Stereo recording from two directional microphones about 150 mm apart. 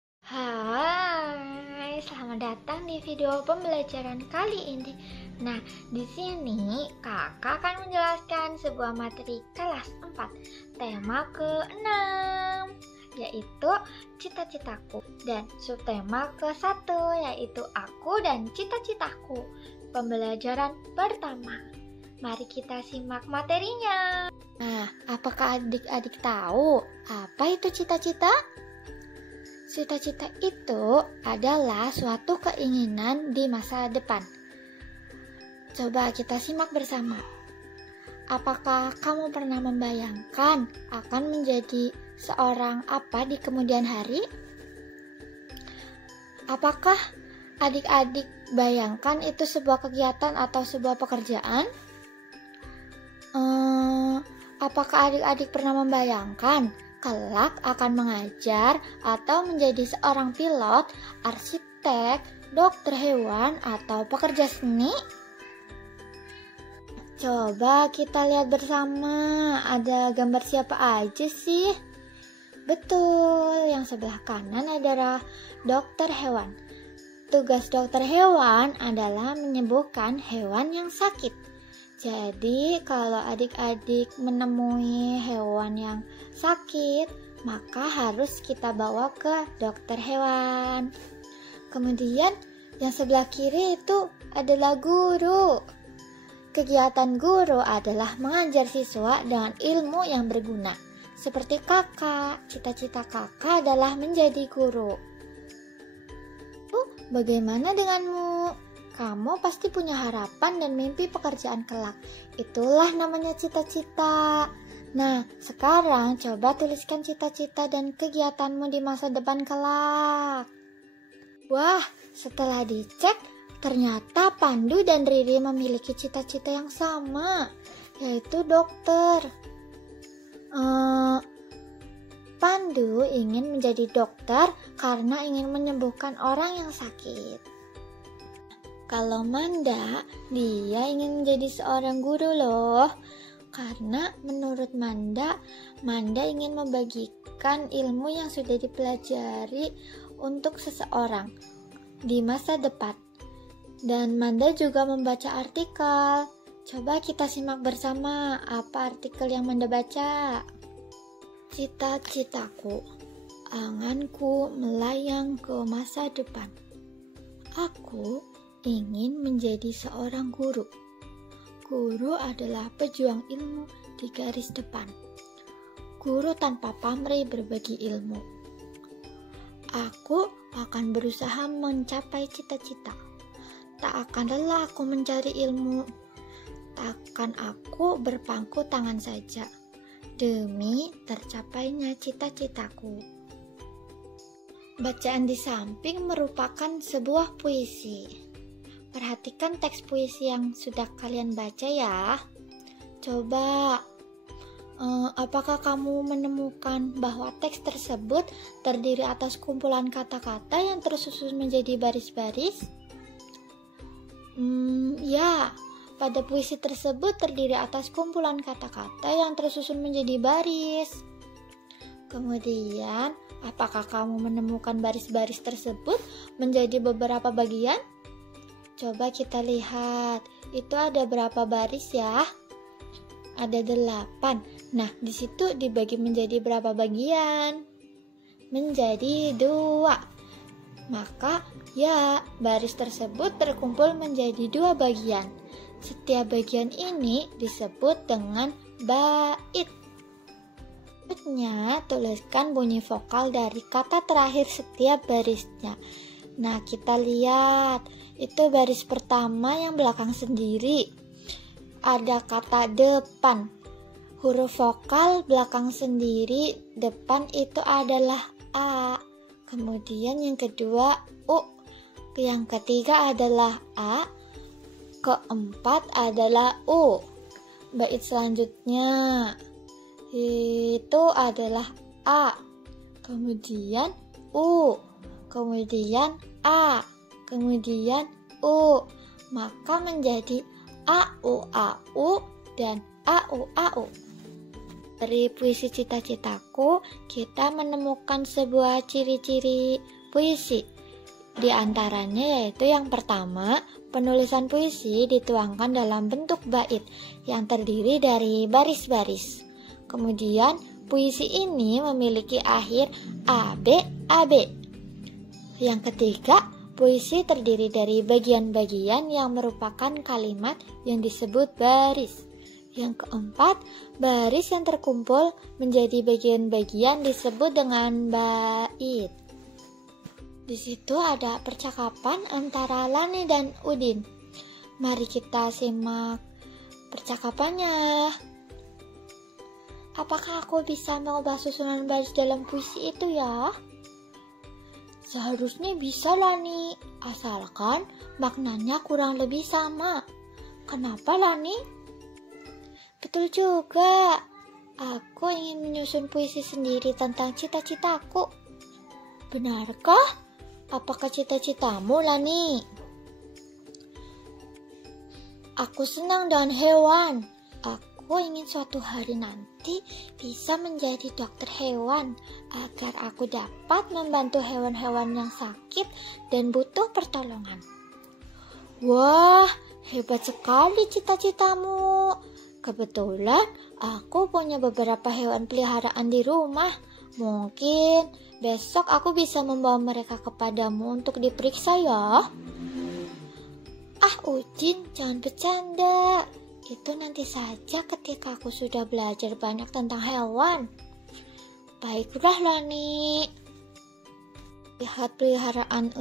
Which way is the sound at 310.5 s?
35° right (ahead or behind).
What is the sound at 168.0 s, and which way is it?
Music, centre (ahead or behind).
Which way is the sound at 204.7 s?
40° right (ahead or behind).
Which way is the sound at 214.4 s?
30° right (ahead or behind).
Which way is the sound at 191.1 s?
55° right (ahead or behind).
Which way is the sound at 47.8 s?
30° right (ahead or behind).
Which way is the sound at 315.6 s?
40° right (ahead or behind).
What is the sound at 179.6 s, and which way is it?
A child's voice, 45° right (ahead or behind).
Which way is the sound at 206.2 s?
40° right (ahead or behind).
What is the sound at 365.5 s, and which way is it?
Speech, 35° right (ahead or behind).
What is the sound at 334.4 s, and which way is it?
Music, 40° right (ahead or behind).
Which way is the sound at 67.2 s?
30° right (ahead or behind).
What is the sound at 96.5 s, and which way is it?
A child's voice, 25° right (ahead or behind).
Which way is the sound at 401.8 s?
40° right (ahead or behind).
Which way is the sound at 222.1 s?
35° right (ahead or behind).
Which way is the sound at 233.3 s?
40° right (ahead or behind).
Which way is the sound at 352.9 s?
40° right (ahead or behind).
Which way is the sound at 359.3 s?
35° right (ahead or behind).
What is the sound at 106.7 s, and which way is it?
A child's voice, 30° right (ahead or behind).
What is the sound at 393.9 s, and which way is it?
Music, 40° right (ahead or behind).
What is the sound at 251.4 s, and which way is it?
Speech, 40° right (ahead or behind).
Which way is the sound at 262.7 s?
40° right (ahead or behind).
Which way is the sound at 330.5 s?
35° right (ahead or behind).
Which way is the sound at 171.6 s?
35° right (ahead or behind).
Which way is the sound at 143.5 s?
30° right (ahead or behind).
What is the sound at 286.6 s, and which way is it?
Music, 35° right (ahead or behind).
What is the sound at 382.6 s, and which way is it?
Music, 40° right (ahead or behind).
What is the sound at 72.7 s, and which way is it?
A child's voice, 30° right (ahead or behind).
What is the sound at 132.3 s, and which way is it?
A child's voice, 25° right (ahead or behind).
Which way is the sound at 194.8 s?
50° right (ahead or behind).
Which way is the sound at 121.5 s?
30° right (ahead or behind).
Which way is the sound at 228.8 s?
40° right (ahead or behind).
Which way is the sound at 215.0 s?
40° right (ahead or behind).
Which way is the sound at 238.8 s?
40° right (ahead or behind).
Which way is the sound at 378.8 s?
35° right (ahead or behind).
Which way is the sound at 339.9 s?
35° right (ahead or behind).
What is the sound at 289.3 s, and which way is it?
A child's voice, 40° right (ahead or behind).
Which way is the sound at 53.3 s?
25° right (ahead or behind).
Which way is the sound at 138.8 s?
35° right (ahead or behind).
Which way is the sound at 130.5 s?
25° right (ahead or behind).